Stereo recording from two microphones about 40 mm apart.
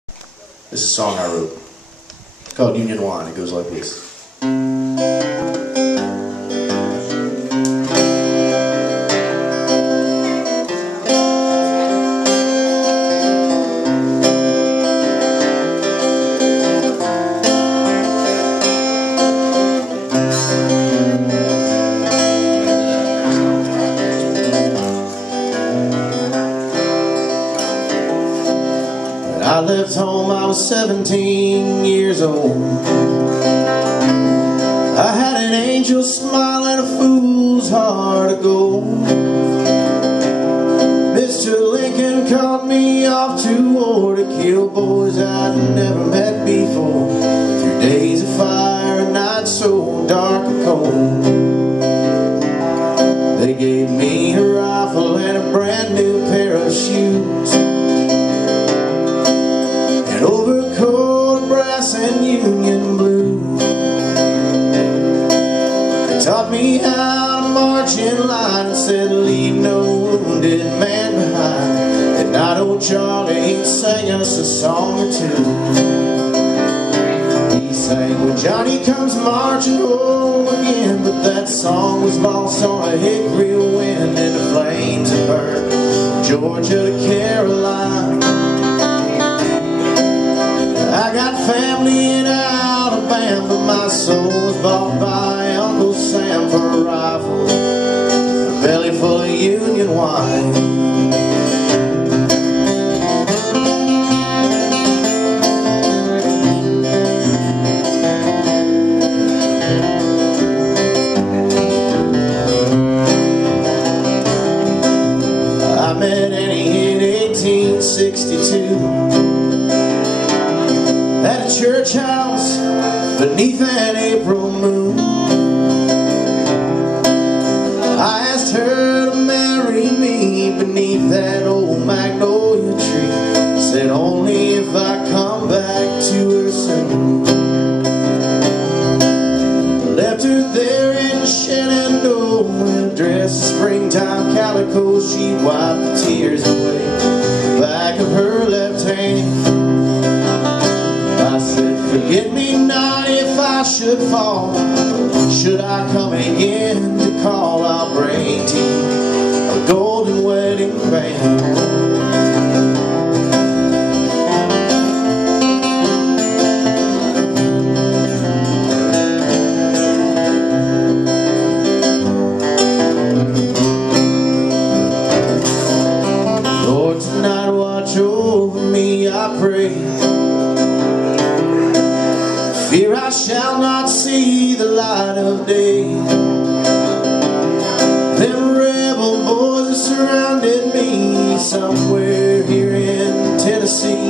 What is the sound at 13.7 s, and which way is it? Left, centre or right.
Music, centre.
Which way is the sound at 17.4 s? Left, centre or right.
Left.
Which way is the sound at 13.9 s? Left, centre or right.
Centre.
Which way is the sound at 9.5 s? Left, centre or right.
Left.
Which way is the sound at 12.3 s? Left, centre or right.
Centre.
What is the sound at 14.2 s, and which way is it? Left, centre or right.
Music, left.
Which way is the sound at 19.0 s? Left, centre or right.
Left.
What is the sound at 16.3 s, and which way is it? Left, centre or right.
Music, left.